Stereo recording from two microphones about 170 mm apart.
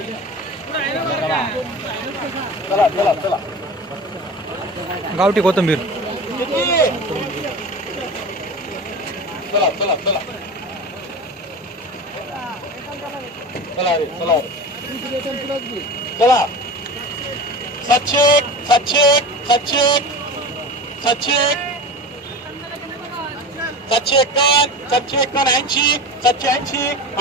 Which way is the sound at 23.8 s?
30° left (ahead or behind).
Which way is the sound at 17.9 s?
25° left (ahead or behind).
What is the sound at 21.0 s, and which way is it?
Speech, 30° left (ahead or behind).